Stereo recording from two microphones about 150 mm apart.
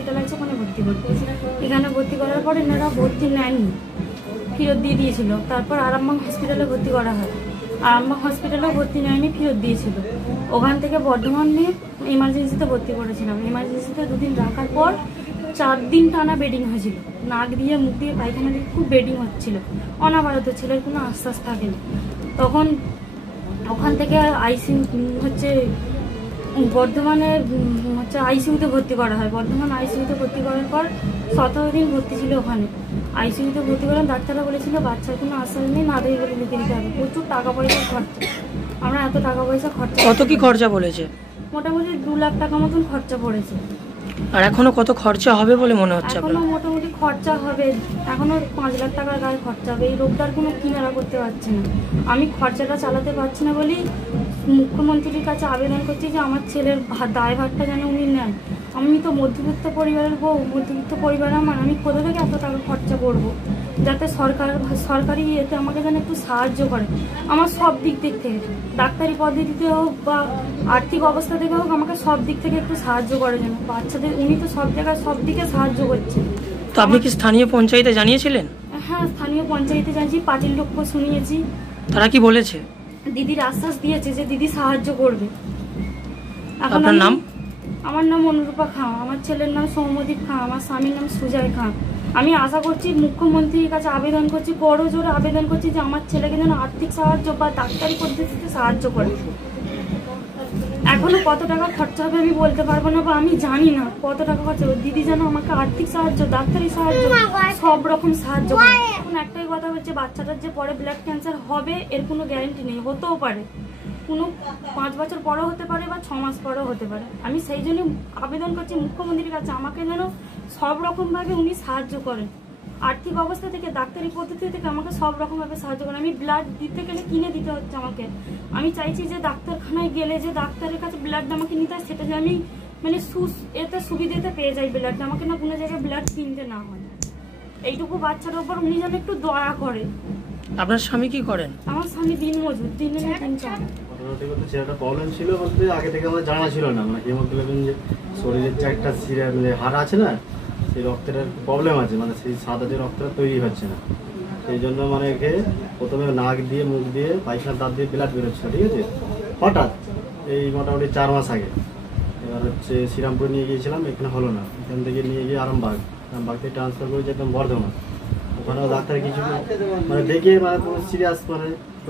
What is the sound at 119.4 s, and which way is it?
A child's voice, 15° left (ahead or behind).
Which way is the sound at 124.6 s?
15° left (ahead or behind).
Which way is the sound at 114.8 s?
15° left (ahead or behind).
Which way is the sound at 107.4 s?
10° left (ahead or behind).